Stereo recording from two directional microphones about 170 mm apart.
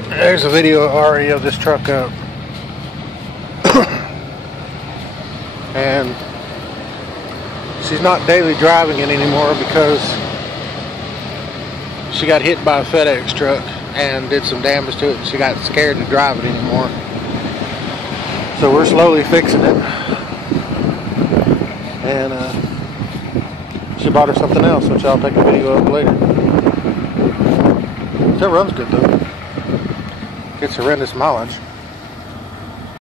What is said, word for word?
There's a video already of this truck up. And she's not daily driving it anymore because she got hit by a FedEx truck and did some damage to it, and she got scared to drive it anymore. So we're slowly fixing it. And uh, she bought her something else, which I'll take a video of later. Still runs good though. Gets horrendous mileage.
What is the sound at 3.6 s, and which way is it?
Throat clearing, 25° right (ahead or behind).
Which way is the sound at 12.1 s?
Centre (ahead or behind).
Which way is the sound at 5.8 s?
10° right (ahead or behind).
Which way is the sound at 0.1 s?
10° right (ahead or behind).